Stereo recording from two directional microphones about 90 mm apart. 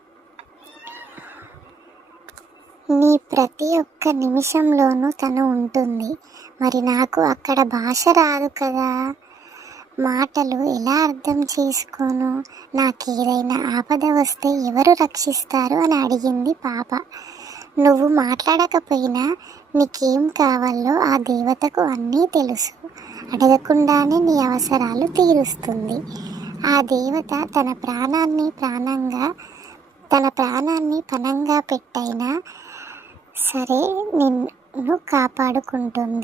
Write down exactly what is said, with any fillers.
నీ ప్రతి ఒక్క నిమిషంలోనూ తను ఉంటుంది. మరి నాకు అక్కడ భాష రాదు కదా, మాటలు ఎలా అర్థం చేసుకోను, నాకేదైనా ఆపద వస్తే ఎవరు రక్షిస్తారు అని అడిగింది పాప. నువ్వు మాట్లాడకపోయినా నీకేం కావాలో ఆ దేవతకు అన్నీ తెలుసు. అడగకుండానే నీ అవసరాలు తీరుస్తుంది. ఆ దేవత తన ప్రాణాన్ని ప్రాణంగా తన ప్రాణాన్ని పణంగా పెట్టైనా సరే నిన్ను కాపాడుకుంటుంది.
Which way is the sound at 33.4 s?
25° right (ahead or behind).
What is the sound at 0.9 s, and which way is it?
Neigh, 20° right (ahead or behind).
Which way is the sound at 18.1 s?
45° right (ahead or behind).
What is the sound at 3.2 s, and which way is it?
Speech, 35° right (ahead or behind).